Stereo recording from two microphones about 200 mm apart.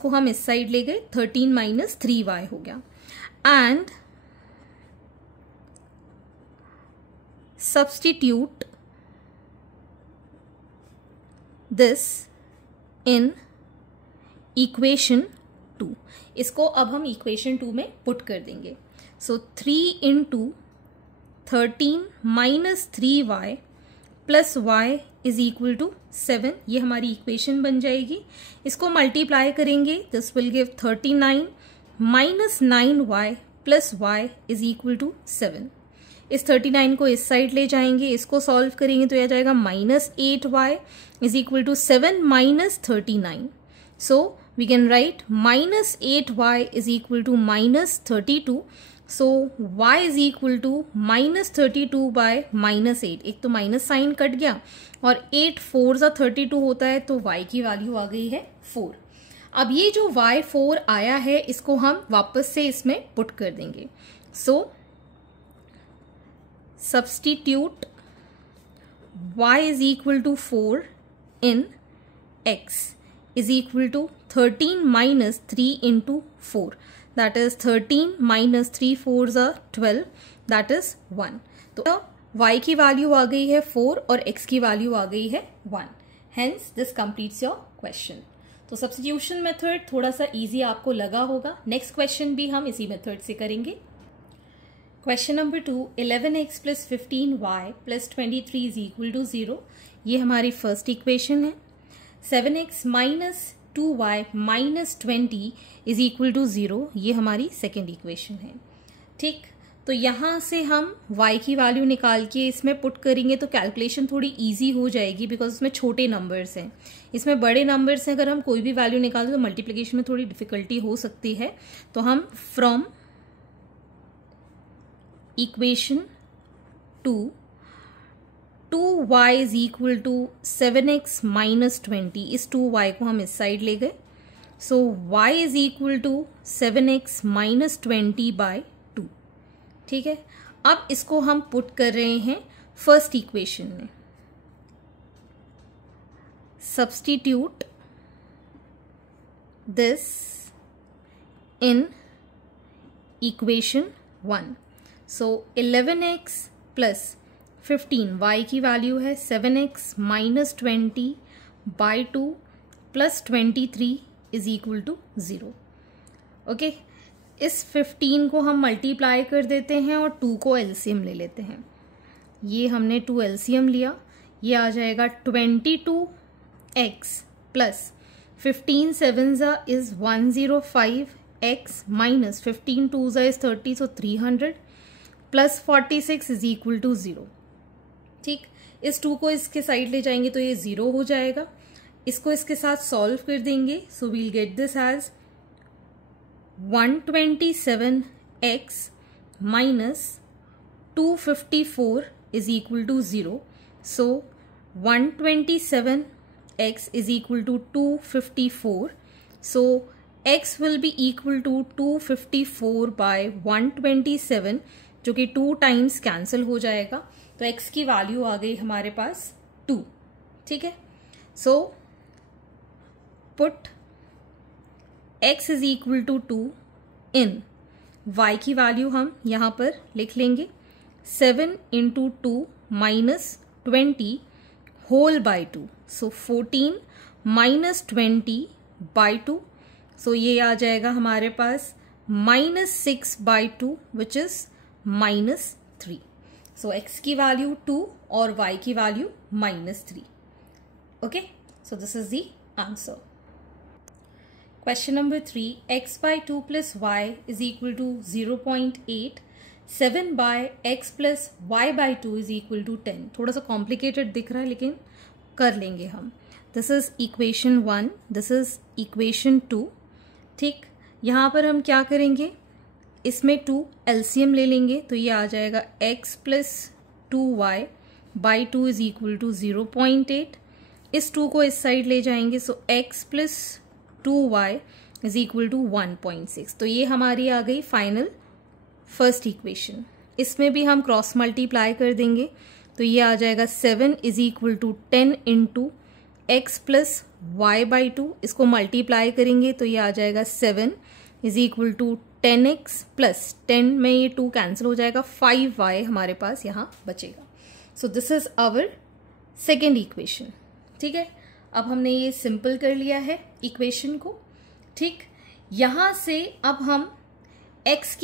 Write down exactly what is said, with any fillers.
को हम इस साइड ले गए, थर्टीन माइनस थ्री वाई हो गया। And substitute this in equation two. इसको अब हम इक्वेशन टू में पुट कर देंगे। So three into thirteen minus three Y plus Y is equal to seven, ये हमारी इक्वेशन बन जाएगी। इसको मल्टीप्लाई करेंगे, this will give thirty nine minus nine Y plus Y is equal to seven. इस थर्टी नाइन को इस side ले जाएंगे, इसको सॉल्व करेंगे तो यह जाएगा minus eight Y is equal to seven minus thirty nine. So we can write minus eight Y is equal to minus thirty two. So y is equal to minus thirty two bye minus eight. एक तो minus sign cut गया और eight four सा thirty two होता है, तो y की value आ गई है फोर। अब ये जो y फोर आया है इसको हम वापस से इसमें पुट कर देंगे। सो substitute y is equal to four in x is equal to thirteen minus three into four, that is thirteen minus three fours are twelve, that is one। तो y की वैल्यू आ गई है फोर और x की value आ गई है one. Hence this completes your question। तो substitution method थोड़ा सा इजी आपको लगा होगा। नेक्स्ट क्वेश्चन भी हम इसी मेथड से करेंगे। Question number two, eleven x plus fifteen Y plus twenty three is equal to zero, ये हमारी फर्स्ट इक्वेशन है। Seven x minus two Y minus twenty is equal to zero, ये हमारी सेकेंड इक्वेशन है। ठीक, तो यहाँ से हम y की वैल्यू निकाल के इसमें पुट करेंगे तो कैलकुलेशन थोड़ी इजी हो जाएगी, बिकॉज इसमें छोटे नंबर्स हैं। इसमें बड़े नंबर्स हैं, अगर हम कोई भी वैल्यू निकालें तो मल्टीप्लिकेशन में थोड़ी डिफिकल्टी हो सकती है। तो हम from equation two to Y is equal to seven x minus twenty, इस टू वाई को हम इस साइड ले गए। सो y is equal to seven x minus twenty by two. ठीक है, अब इसको हम पुट कर रहे हैं फर्स्ट इक्वेशन में। Substitute this in equation one. So eleven x plus fifteen, y की वैल्यू है seven x minus twenty by two plus twenty three is equal to zero. Okay, इस फिफ्टीन को हम मल्टीप्लाई कर देते हैं और टू को एलसीएम ले लेते हैं। ये हमने टू एलसीएम लिया, ये आ जाएगा twenty two x plus fifteen seven ज़ा is one zero five x minus fifteen to ज़ा is thirty, so three hundred plus forty six is equal to zero. ठीक, इस टू को इसके साइड ले जाएंगे तो ये ज़ीरो हो जाएगा, इसको इसके साथ सॉल्व कर देंगे, so we'll get this as one twenty seven x minus two fifty four is equal to zero. So one twenty-seven x is equal to two fifty-four. So x will be equal to two fifty-four by one twenty-seven, जो कि two times cancel हो जाएगा, तो x की value आ गई हमारे पास two. ठीक है, so put x is equal to two in y की वैल्यू हम यहाँ पर लिख लेंगे seven into two minus twenty whole by two, so fourteen minus twenty by two, सो ये आ जाएगा हमारे पास minus six by two which is minus three. So x की वैल्यू टू और वाई की value minus three. Okay, so this is the answer. Question number three, x by two plus Y is equal to zero point eight, seven by x plus Y by two is equal to ten. थोड़ा सा complicated दिख रहा है लेकिन कर लेंगे हम। This is equation one, this is equation two. ठीक, यहाँ पर हम क्या करेंगे, इसमें टू एलसीएम ले लेंगे तो ये आ जाएगा x plus two Y by two is equal to zero point eight. इस टू को इस साइड ले जाएंगे, सो x plus two Y is equal to one point six. तो ये हमारी आ गई फाइनल फर्स्ट इक्वेशन। इसमें भी हम क्रॉस मल्टीप्लाई कर देंगे तो ये आ जाएगा seven is equal to ten into x plus Y by two. इसको मल्टीप्लाई करेंगे तो ये आ जाएगा seven is equal to ten x plus ten में ये टू कैंसिल हो जाएगा, फाइव वाई हमारे पास यहाँ बचेगा। So this is our second equation. ठीक है, अब हमने ये सिंपल कर लिया है इक्वेशन को। ठीक, यहाँ से अब हम एक्स की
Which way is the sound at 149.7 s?
50° right (ahead or behind).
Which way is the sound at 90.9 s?
40° right (ahead or behind).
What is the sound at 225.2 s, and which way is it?
A woman's voice, 50° right (ahead or behind).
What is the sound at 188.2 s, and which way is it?
A woman's voice, 45° right (ahead or behind).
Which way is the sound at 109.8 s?
45° right (ahead or behind).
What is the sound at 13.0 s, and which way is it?
A woman's voice, 55° right (ahead or behind).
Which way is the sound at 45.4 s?
55° right (ahead or behind).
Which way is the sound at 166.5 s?
50° right (ahead or behind).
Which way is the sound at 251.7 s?
40° right (ahead or behind).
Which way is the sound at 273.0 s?
50° right (ahead or behind).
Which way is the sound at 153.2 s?
50° right (ahead or behind).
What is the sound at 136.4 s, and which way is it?
A woman's voice, 50° right (ahead or behind).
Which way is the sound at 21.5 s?
55° right (ahead or behind).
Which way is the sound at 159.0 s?
50° right (ahead or behind).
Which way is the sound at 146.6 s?
50° right (ahead or behind).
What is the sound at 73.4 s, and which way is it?
A woman's voice, 55° right (ahead or behind).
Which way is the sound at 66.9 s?
55° right (ahead or behind).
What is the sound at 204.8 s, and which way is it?
A woman's voice, 50° right (ahead or behind).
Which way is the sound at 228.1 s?
55° right (ahead or behind).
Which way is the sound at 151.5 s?
50° right (ahead or behind).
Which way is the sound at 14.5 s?
55° right (ahead or behind).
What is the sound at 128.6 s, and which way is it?
A woman's voice, 50° right (ahead or behind).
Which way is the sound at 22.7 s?
55° right (ahead or behind).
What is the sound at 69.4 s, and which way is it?
A woman's voice, 55° right (ahead or behind).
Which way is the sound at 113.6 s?
45° right (ahead or behind).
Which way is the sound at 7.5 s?
55° right (ahead or behind).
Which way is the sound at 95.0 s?
40° right (ahead or behind).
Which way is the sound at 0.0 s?
55° right (ahead or behind).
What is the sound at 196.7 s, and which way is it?
A woman's voice, 50° right (ahead or behind).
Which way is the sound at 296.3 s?
50° right (ahead or behind).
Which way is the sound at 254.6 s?
40° right (ahead or behind).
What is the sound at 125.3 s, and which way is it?
A woman's voice, 50° right (ahead or behind).